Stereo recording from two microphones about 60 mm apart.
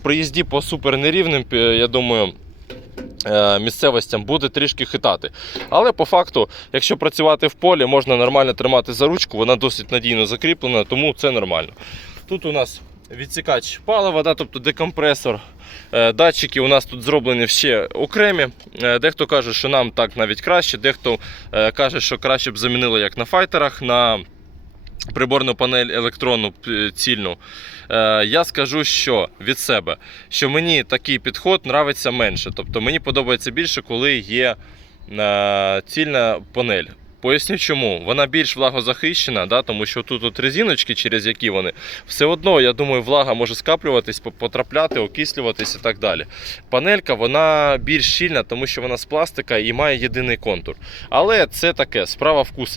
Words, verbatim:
При їзді по супер нерівним, я думаю, місцевостям буде трішки хитати. Але по факту, якщо працювати в полі, можна нормально тримати за ручку, вона досить надійно закріплена, тому це нормально. Тут у нас відсікач палива, да, тобто декомпресор. Датчики у нас тут зроблені ще окремі. Дехто каже, що нам так навіть краще, дехто каже, що краще б замінили, як на файтерах, на приборну панель електронну цільну. Я скажу, що від себе, що мені такий підход подобається менше. Тобто мені подобається більше, коли є цільна панель. Поясню чому. Вона більш влагозахищена, да, тому що тут от резиночки, через які вони, все одно, я думаю, влага може скаплюватись, потрапляти, окислюватись і так далі. Панелька, вона більш щільна, тому що вона з пластика і має єдиний контур. Але це таке, справа вкусу.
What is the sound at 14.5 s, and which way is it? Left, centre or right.
Speech, left.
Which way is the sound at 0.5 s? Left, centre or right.
Left.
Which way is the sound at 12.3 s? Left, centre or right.
Right.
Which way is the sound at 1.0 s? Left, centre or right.
Left.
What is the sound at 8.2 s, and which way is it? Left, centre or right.
Speech, left.